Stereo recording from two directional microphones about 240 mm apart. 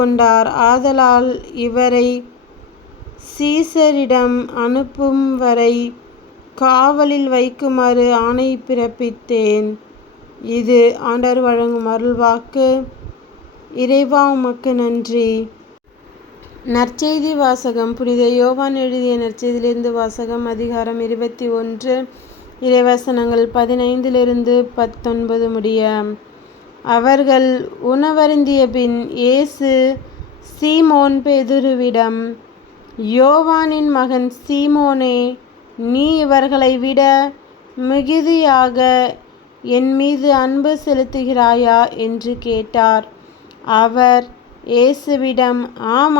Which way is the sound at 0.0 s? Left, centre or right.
Centre.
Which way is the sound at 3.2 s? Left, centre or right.
Centre.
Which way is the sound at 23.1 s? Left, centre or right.
Centre.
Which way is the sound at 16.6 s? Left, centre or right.
Centre.